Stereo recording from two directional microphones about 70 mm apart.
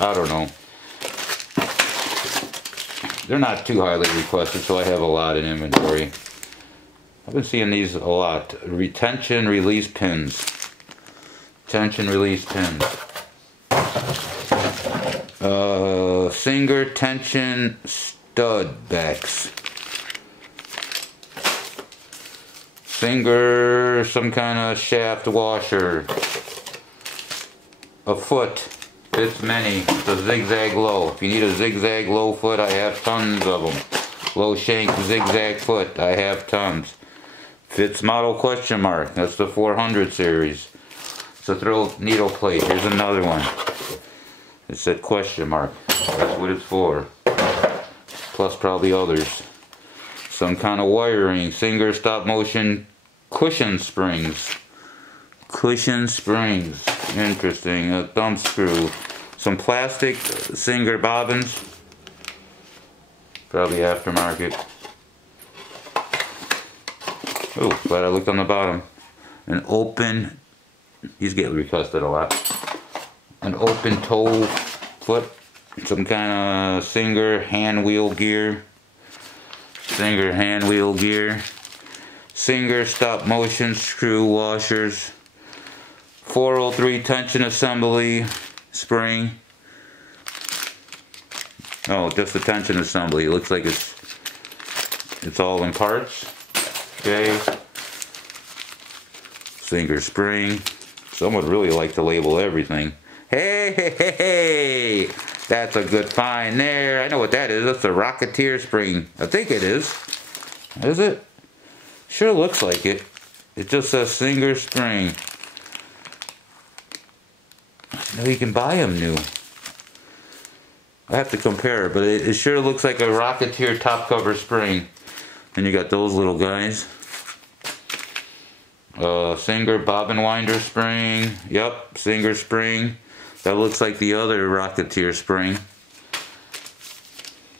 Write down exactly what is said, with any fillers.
I don't know. They're not too highly requested, so I have a lot in inventory. I've been seeing these a lot. Retention release pins. Tension release pins. Uh, Singer tension stud backs. Singer, some kind of shaft washer. A foot. Fits many. It's a zigzag low. If you need a zigzag low foot, I have tons of them. Low shank zigzag foot. I have tons. Fits model question mark. That's the four hundred series. It's a thrill needle plate. Here's another one. It said question mark. That's what it's for. Plus probably others. Some kind of wiring. Singer stop motion cushion springs. Cushion springs. Interesting. A thumb screw. Some plastic Singer bobbins. Probably aftermarket. Oh, glad I looked on the bottom. An open, these get requested a lot. An open toe foot. Some kind of Singer hand wheel gear. Singer hand wheel gear. Singer stop motion screw washers. four oh three tension assembly spring. Oh, just the tension assembly. It looks like it's it's all in parts. Okay. Singer spring. Someone would really like to label everything. Hey, hey, hey, hey! That's a good find there. I know what that is. That's a Rocketeer spring. I think it is. Is it? Sure looks like it. It just says Singer spring. No, you can buy them new. I have to compare, but it, it sure looks like a Rocketeer top cover spring. And you got those little guys. Uh, Singer bobbin winder spring. Yep, Singer spring. That looks like the other Rocketeer spring.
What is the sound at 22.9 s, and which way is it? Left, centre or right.
Speech, left.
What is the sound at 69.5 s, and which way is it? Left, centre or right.
Speech, left.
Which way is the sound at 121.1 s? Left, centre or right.
Left.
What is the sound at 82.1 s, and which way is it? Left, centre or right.
Speech, left.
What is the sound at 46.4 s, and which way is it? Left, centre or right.
Speech, centre.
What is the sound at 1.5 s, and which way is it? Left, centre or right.
Crumpling, centre.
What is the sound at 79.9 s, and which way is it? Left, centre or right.
Speech, centre.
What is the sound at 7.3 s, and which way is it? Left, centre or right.
Speech, left.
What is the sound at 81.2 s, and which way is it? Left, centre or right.
Crumpling, left.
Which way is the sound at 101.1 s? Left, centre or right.
Left.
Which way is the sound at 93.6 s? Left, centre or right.
Centre.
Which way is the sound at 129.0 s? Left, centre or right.
Left.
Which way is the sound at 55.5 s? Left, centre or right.
Left.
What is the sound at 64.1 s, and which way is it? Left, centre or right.
Speech, centre.